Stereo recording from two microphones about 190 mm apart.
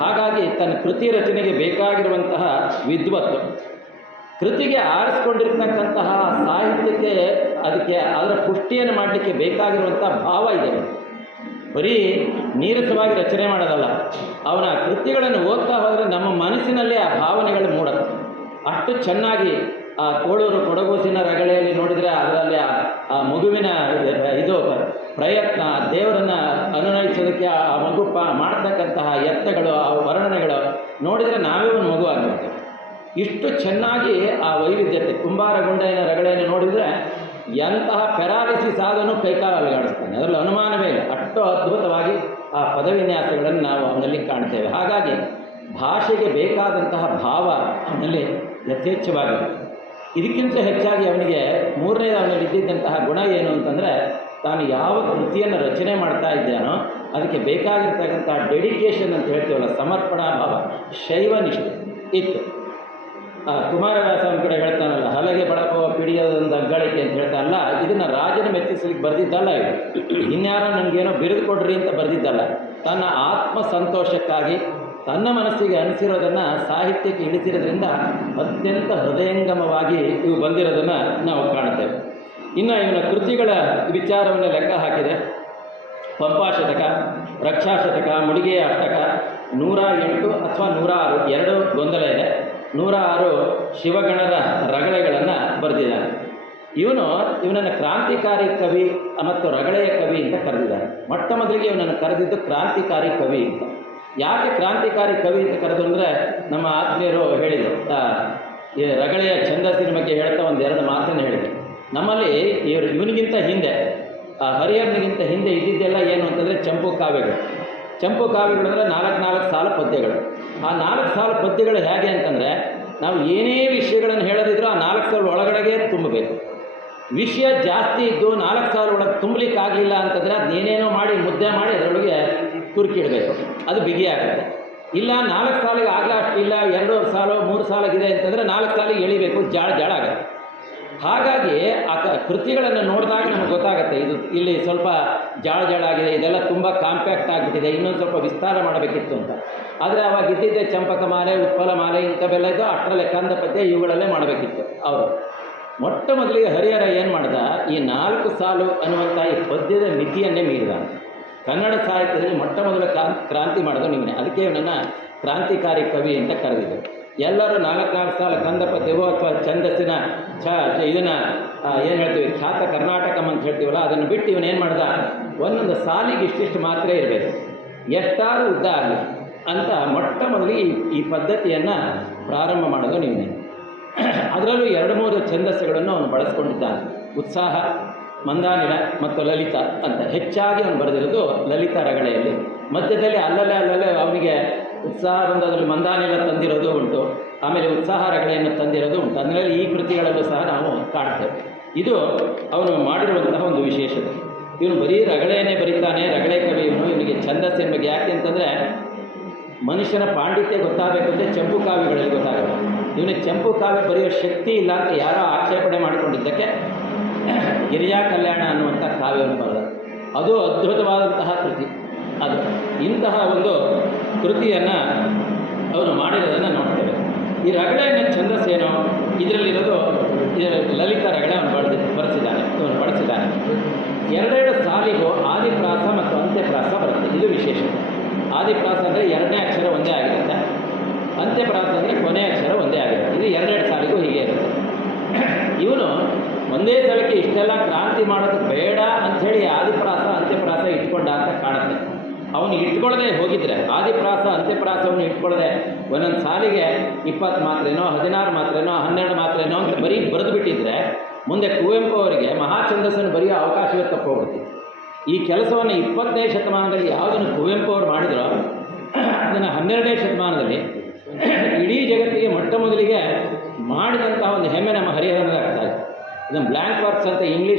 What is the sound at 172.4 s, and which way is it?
Speech, 30° left (ahead or behind).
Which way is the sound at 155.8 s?
35° left (ahead or behind).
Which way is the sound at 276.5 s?
30° left (ahead or behind).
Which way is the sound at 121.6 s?
35° left (ahead or behind).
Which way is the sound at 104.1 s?
30° left (ahead or behind).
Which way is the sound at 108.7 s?
30° left (ahead or behind).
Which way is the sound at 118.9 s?
30° left (ahead or behind).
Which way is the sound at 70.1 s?
30° left (ahead or behind).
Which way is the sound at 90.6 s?
30° left (ahead or behind).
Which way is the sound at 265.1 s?
35° left (ahead or behind).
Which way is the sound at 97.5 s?
30° left (ahead or behind).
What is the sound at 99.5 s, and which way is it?
A man's voice, 30° left (ahead or behind).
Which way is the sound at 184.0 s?
35° left (ahead or behind).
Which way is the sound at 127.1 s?
30° left (ahead or behind).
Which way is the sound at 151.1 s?
30° left (ahead or behind).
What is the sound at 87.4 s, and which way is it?
A man's voice, 35° left (ahead or behind).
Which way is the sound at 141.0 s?
30° left (ahead or behind).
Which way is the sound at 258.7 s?
30° left (ahead or behind).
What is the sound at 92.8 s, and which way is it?
A man's voice, 35° left (ahead or behind).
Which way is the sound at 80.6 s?
35° left (ahead or behind).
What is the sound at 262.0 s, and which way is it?
A man's voice, 30° left (ahead or behind).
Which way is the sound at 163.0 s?
35° left (ahead or behind).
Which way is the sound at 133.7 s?
35° left (ahead or behind).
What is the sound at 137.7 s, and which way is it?
A man's voice, 30° left (ahead or behind).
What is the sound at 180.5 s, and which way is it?
Speech, 35° left (ahead or behind).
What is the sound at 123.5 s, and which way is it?
A man's voice, 35° left (ahead or behind).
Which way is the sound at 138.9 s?
30° left (ahead or behind).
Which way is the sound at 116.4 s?
30° left (ahead or behind).